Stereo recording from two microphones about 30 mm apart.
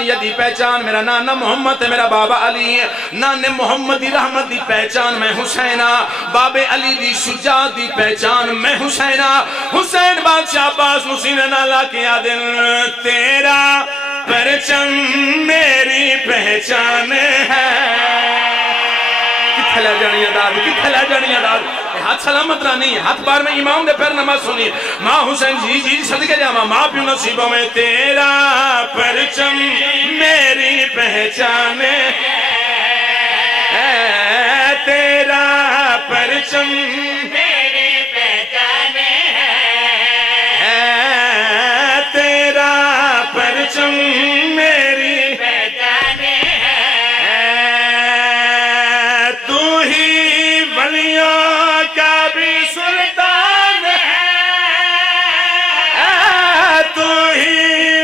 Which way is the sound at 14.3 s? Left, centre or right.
Centre.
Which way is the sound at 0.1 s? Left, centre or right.
Right.